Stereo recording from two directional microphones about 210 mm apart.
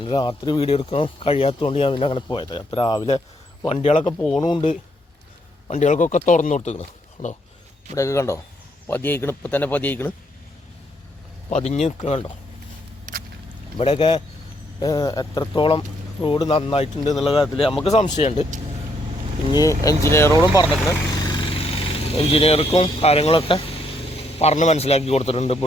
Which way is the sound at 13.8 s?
25° left (ahead or behind).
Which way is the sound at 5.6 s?
35° left (ahead or behind).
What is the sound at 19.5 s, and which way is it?
Speech, 15° left (ahead or behind).